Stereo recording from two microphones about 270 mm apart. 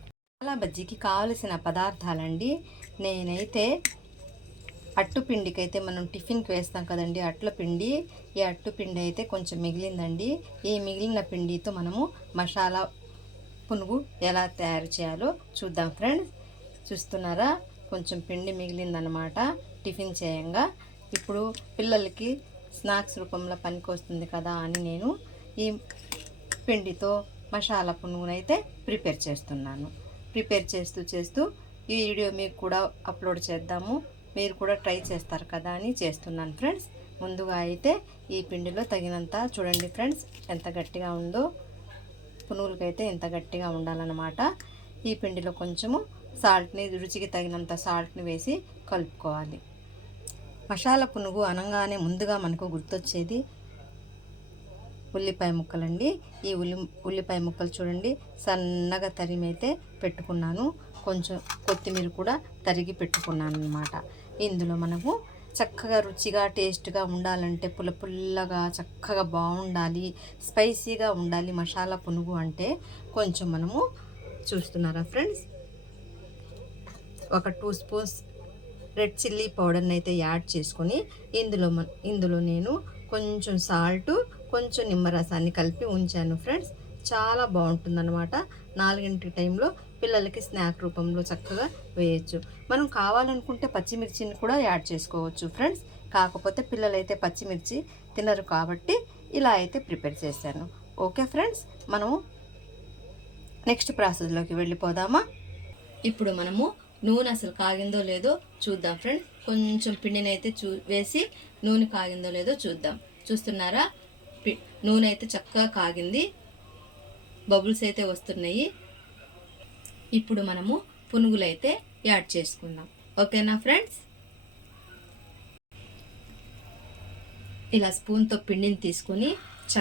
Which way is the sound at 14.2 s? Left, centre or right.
Centre.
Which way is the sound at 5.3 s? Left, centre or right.
Centre.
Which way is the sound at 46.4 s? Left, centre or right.
Right.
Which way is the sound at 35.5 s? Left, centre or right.
Right.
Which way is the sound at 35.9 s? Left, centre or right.
Centre.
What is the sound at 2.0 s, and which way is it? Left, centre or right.
Speech, right.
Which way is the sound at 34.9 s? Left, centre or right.
Centre.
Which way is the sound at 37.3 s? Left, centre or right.
Right.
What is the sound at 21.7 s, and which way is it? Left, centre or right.
A woman's voice, centre.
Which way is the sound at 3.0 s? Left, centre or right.
Centre.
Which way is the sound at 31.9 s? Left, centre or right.
Right.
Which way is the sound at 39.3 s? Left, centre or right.
Centre.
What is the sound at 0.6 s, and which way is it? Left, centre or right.
Speech, centre.